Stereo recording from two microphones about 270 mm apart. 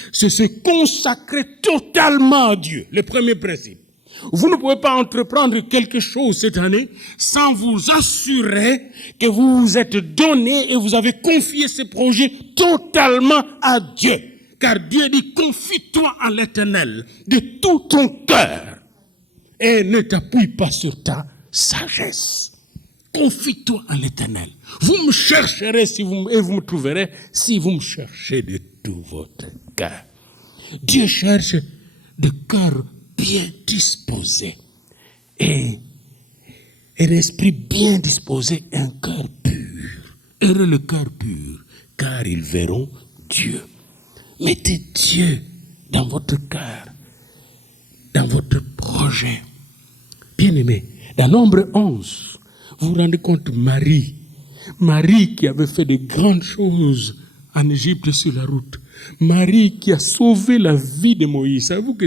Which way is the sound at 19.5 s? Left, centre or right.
Right.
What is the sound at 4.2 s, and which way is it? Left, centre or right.
A man's voice, centre.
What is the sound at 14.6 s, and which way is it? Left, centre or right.
Speech, left.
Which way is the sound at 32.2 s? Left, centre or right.
Left.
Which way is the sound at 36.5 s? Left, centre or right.
Right.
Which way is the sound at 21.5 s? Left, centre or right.
Centre.